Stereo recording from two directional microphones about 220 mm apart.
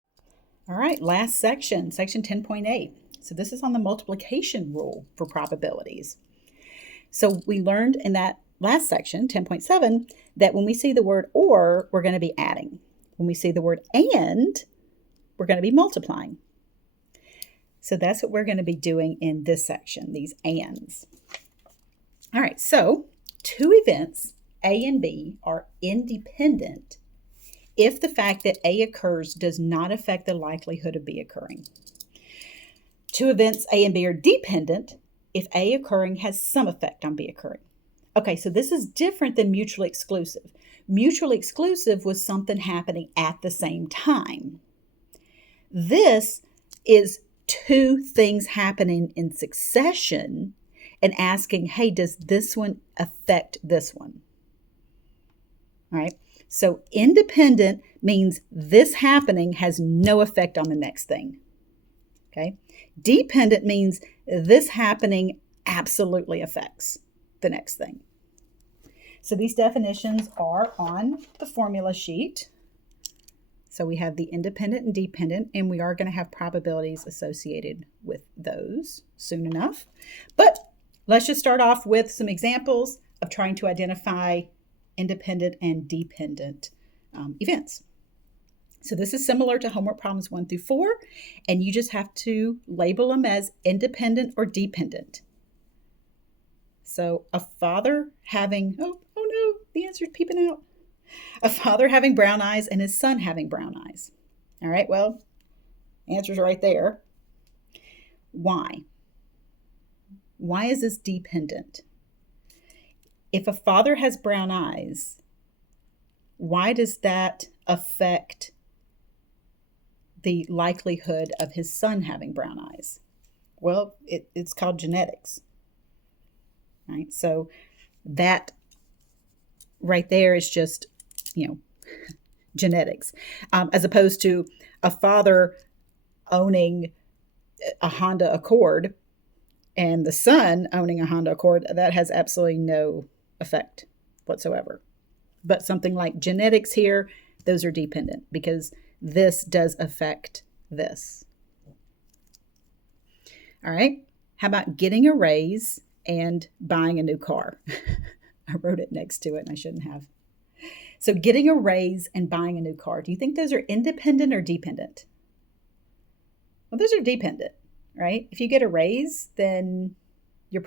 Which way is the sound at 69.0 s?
40° right (ahead or behind).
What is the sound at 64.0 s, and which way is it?
A woman's voice, 35° right (ahead or behind).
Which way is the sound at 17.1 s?
35° right (ahead or behind).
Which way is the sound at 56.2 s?
30° right (ahead or behind).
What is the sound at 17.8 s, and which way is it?
Speech, 45° right (ahead or behind).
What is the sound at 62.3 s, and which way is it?
Speech, 35° right (ahead or behind).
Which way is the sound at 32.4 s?
35° right (ahead or behind).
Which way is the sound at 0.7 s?
35° right (ahead or behind).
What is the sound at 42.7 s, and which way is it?
A woman's voice, 30° right (ahead or behind).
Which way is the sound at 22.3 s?
40° right (ahead or behind).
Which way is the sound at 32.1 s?
40° right (ahead or behind).